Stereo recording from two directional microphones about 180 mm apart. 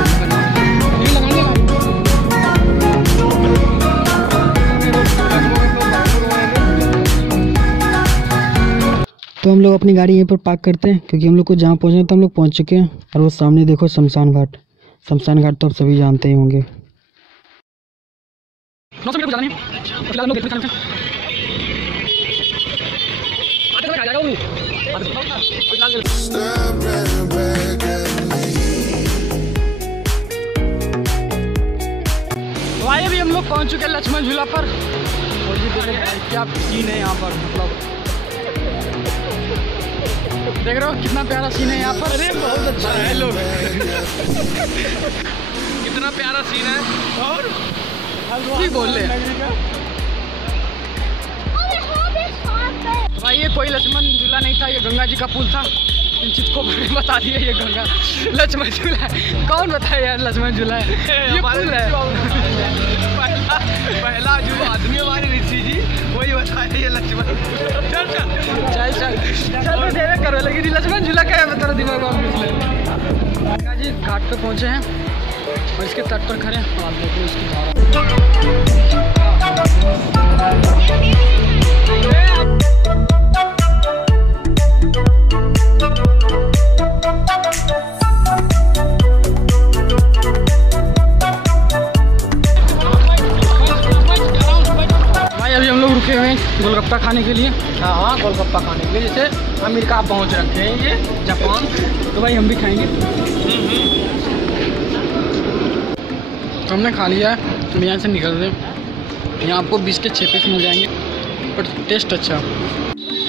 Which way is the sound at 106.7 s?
Centre (ahead or behind).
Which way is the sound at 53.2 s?
Centre (ahead or behind).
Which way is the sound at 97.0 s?
20° right (ahead or behind).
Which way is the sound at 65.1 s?
30° right (ahead or behind).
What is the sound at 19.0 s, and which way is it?
Speech, 5° left (ahead or behind).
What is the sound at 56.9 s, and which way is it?
Speech, 5° left (ahead or behind).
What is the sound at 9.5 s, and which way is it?
Speech, 45° right (ahead or behind).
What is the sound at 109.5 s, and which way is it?
Speech, centre (ahead or behind).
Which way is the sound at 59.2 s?
20° left (ahead or behind).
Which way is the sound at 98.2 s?
Centre (ahead or behind).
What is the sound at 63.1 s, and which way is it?
Music, 20° right (ahead or behind).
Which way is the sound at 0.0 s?
Centre (ahead or behind).